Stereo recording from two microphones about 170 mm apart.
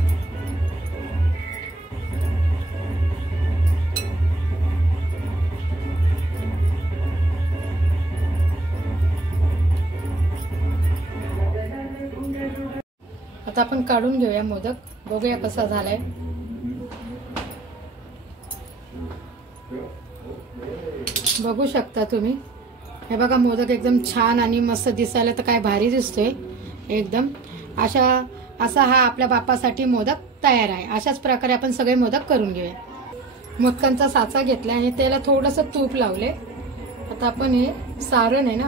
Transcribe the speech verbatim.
आता आपण काढून घेऊया मोदक, बघूया कसा झालाय। बघू शकता तुम्ही, हे बघा मोदक एकदम छान आणि मस्त दिसायला तर काय भारी दिसतोय एकदम। अशा असा हा आपल्या बाप्पासाठी मोदक तयार आहे। अशाच प्रकारे आपण सगळे मोदक करून घेऊया। मोदकांचा साचा घेतला आणि त्याला थोडंसं तूप लावले। आता आपण हे सारण आहे ना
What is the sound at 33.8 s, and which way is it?
A woman's voice, 70° right (ahead or behind).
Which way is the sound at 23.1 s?
70° right (ahead or behind).